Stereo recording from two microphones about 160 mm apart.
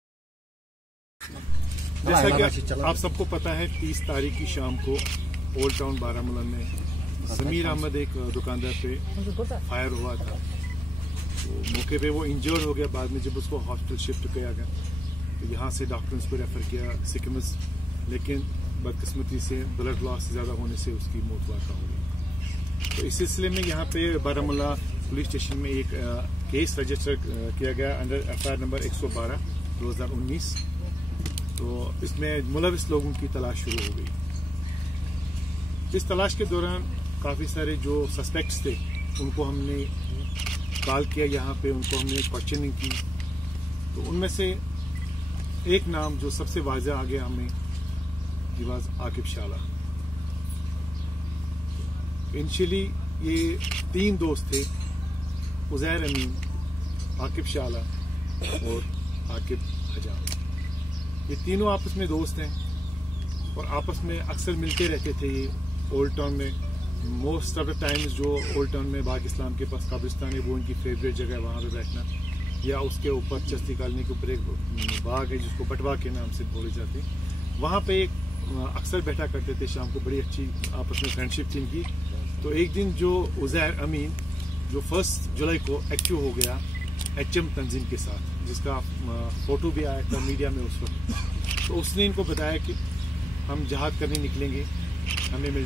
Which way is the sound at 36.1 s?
10° left (ahead or behind).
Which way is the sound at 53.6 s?
5° left (ahead or behind).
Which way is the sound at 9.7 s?
10° left (ahead or behind).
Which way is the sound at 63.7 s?
5° left (ahead or behind).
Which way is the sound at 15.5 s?
10° left (ahead or behind).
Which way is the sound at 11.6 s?
5° left (ahead or behind).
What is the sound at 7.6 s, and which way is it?
Speech, 10° left (ahead or behind).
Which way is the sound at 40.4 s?
5° left (ahead or behind).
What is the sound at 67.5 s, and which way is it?
Speech, 5° left (ahead or behind).